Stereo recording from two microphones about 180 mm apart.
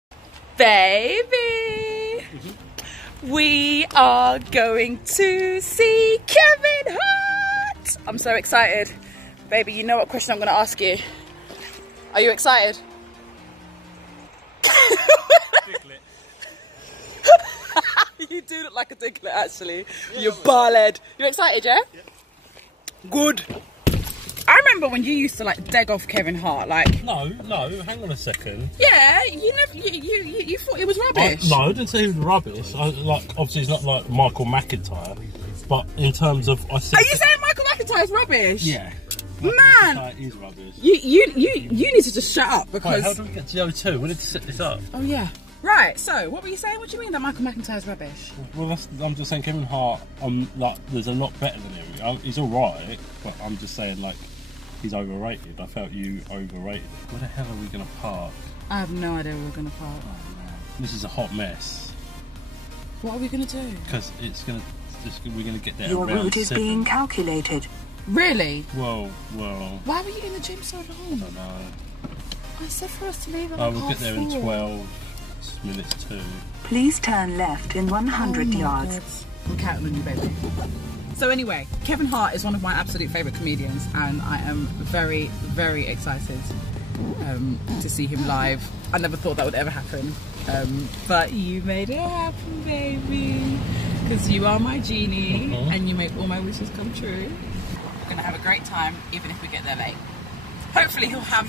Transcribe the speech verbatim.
Baby, we are going to see Kevin Hart. I'm so excited. Baby, you know what question I'm going to ask you. Are you excited? You do look like a Diglett, actually. Yeah, you're bald. You're excited, yeah? Yeah? Good. I remember when you used to like deg off Kevin Hart, like. No, no. Hang on a second. Yeah, you never. You you, you, you thought it was rubbish. I, no, I didn't say he was rubbish. I, like, obviously, he's not like Michael McIntyre, but in terms of, I said. Are you saying Michael McIntyre is rubbish? Yeah. Michael Man, is rubbish. You you you you need to just shut up because. Wait, how do we get to the O two? We need to set this up. Oh yeah. Right, so what were you saying? What do you mean that Michael McIntyre's rubbish? Well, that's, I'm just saying Kevin Hart, um, like, there's a lot better than him. He's alright, but I'm just saying, like, he's overrated. I felt you overrated. Where the hell are we going to park? I have no idea where we're going to park. Oh, man. This is a hot mess. What are we going to do? Because it's going to, we're going to get there. Your route is seven. Being calculated. Really? Well, well. Why were you in the gym so long? I don't know. I said for us to leave at oh, we'll get there four. in twelve. Minutes two. Please turn left in one hundred oh yards. God. I'm counting on you, baby. So anyway, Kevin Hart is one of my absolute favourite comedians, and I am very, very excited um, to see him live. I never thought that would ever happen, um, but you made it happen, baby. Because you are my genie, mm-hmm. and you make all my wishes come true. We're gonna have a great time, even if we get there late. Hopefully, he'll have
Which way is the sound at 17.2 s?
20° left (ahead or behind).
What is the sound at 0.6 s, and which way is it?
Speech, centre (ahead or behind).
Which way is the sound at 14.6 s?
20° left (ahead or behind).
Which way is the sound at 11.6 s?
20° left (ahead or behind).